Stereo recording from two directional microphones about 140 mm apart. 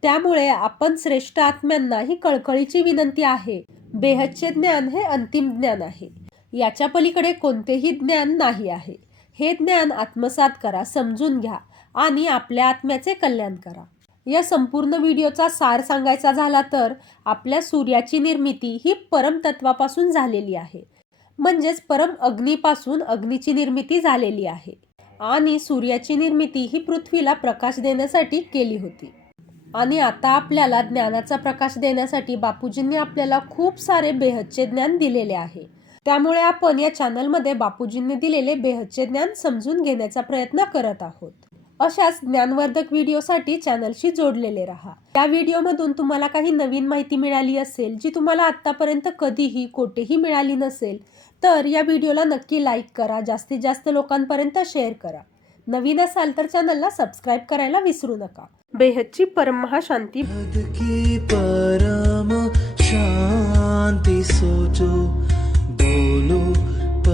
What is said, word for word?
त्यामुळे आपण श्रेष्ठ आत्म्यांना ही कळकळीची विनंती आहे. बेहदचे ज्ञान हे अंतिम ज्ञान आहे. याच्या पलीकडे कोणतेही ज्ञान नाही आहे. हे ज्ञान आत्मसात करा, समजून घ्या आणि आपल्या आत्म्याचे कल्याण करा. या संपूर्ण व्हिडिओचा सार सांगायचा झाला तर आपल्या सूर्याची निर्मिती ही परमतत्वापासून झालेली आहे. म्हणजेच परम अग्नीपासून अग्नीची निर्मिती झालेली आहे आणि सूर्याची निर्मिती ही पृथ्वीला प्रकाश देण्यासाठी केली होती. आणि आता आपल्याला ज्ञानाचा प्रकाश देण्यासाठी बापूजींनी आपल्याला खूप सारे बेहदचे ज्ञान दिलेले आहे. त्यामुळे आपण या चॅनलमध्ये बापूजींनी दिलेले बेहदचे ज्ञान समजून घेण्याचा प्रयत्न करत आहोत. अशाच ज्ञानवर्धक व्हिडिओसाठी चॅनलशी जोडलेले राहा. या व्हिडिओमधून तुम्हाला काही नवीन माहिती मिळाली असेल जी तुम्हाला आत्तापर्यंत कधीही कोठेही मिळाली नसेल तर या व्हिडिओला नक्की लाईक करा, जास्तीत जास्त लोकांपर्यंत शेअर करा. नवीन असाल तर चॅनलला सबस्क्राईब करायला विसरू नका. बेहदची परम महाशांती. परम शांती सोचो बोलो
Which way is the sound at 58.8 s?
Centre (ahead or behind).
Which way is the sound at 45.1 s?
30° left (ahead or behind).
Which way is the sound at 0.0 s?
35° left (ahead or behind).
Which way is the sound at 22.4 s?
35° left (ahead or behind).